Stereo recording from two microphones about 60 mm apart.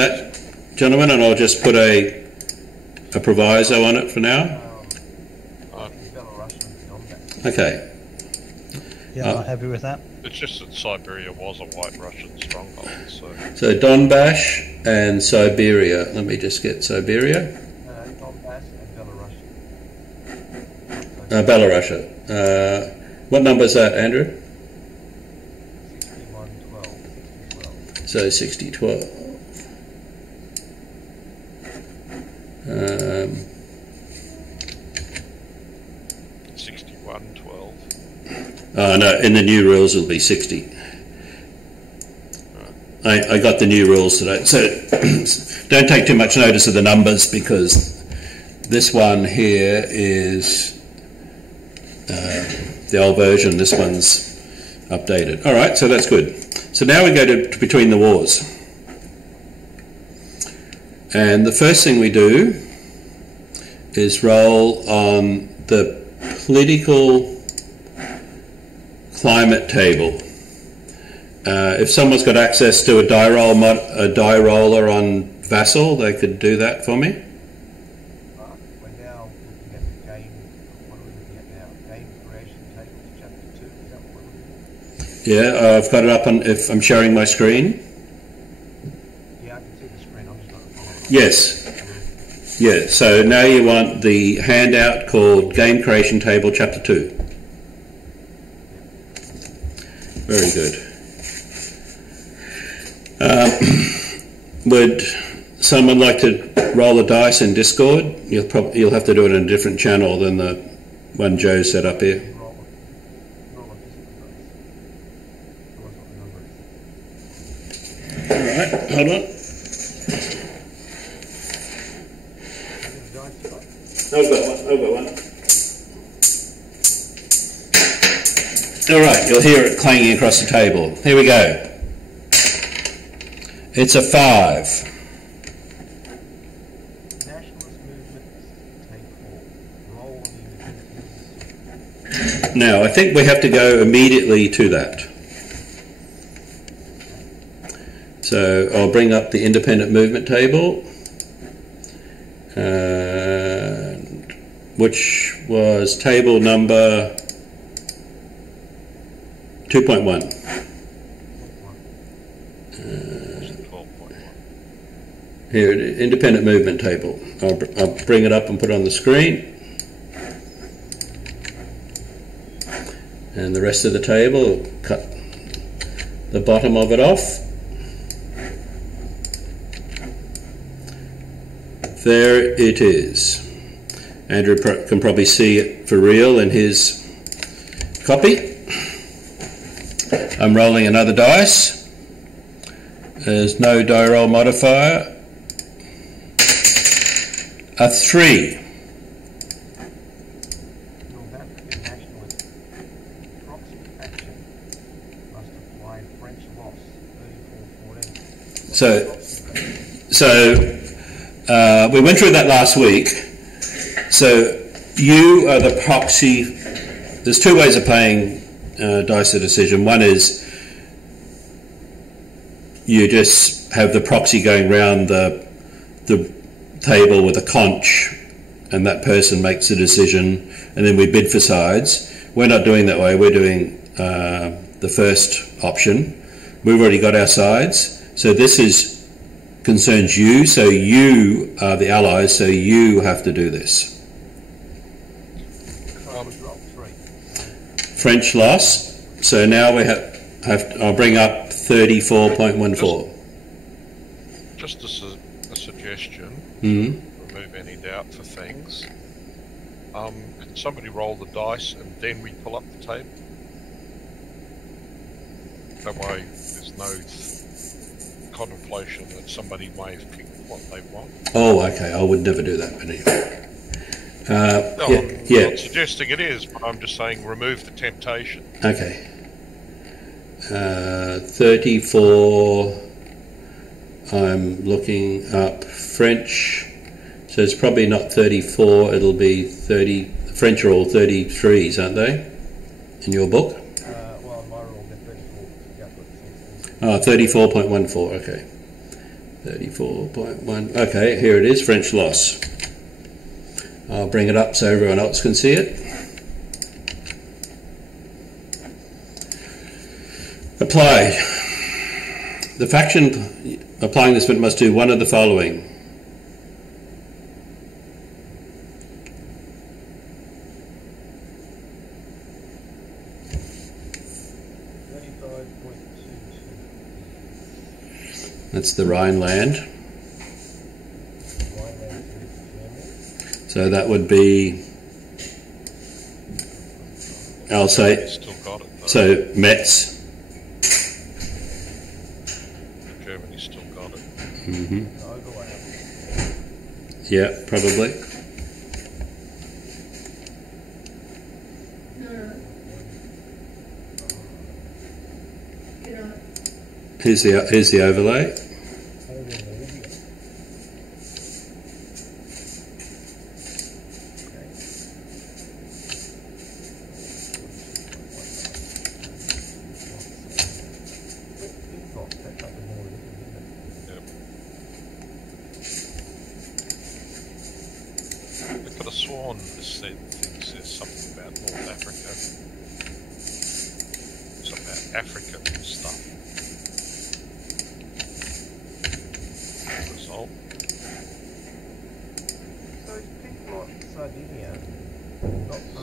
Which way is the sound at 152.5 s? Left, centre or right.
Centre.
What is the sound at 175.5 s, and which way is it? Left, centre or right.
Typing, centre.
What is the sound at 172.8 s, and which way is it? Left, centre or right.
Speech, centre.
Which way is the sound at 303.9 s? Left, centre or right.
Centre.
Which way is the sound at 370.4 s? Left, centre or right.
Centre.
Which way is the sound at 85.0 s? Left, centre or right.
Centre.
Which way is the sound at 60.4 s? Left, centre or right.
Centre.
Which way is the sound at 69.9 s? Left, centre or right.
Centre.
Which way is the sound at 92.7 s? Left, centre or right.
Right.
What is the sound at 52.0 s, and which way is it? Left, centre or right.
A man's voice, centre.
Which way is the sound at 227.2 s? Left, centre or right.
Centre.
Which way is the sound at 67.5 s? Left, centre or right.
Left.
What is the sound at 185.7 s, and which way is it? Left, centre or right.
Cutlery, centre.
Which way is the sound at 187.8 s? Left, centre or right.
Centre.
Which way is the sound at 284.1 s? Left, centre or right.
Centre.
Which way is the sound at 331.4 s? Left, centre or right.
Centre.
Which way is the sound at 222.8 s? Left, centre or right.
Centre.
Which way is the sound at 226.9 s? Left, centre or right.
Centre.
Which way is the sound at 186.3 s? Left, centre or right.
Centre.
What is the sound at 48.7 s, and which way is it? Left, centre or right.
Speech, centre.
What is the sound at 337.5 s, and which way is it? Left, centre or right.
A man's voice, centre.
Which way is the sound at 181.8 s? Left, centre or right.
Centre.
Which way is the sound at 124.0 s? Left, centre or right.
Right.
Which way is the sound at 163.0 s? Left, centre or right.
Centre.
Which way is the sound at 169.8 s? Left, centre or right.
Left.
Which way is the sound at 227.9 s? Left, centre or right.
Centre.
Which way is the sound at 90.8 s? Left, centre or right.
Right.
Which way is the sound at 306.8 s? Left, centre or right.
Centre.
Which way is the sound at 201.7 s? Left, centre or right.
Centre.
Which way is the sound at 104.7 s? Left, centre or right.
Centre.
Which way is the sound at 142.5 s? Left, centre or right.
Centre.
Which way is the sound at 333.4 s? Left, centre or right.
Centre.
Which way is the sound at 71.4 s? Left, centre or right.
Centre.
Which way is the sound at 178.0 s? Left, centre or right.
Left.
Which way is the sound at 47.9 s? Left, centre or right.
Centre.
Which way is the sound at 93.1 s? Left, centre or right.
Centre.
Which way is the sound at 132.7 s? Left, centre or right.
Centre.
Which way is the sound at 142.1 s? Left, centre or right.
Centre.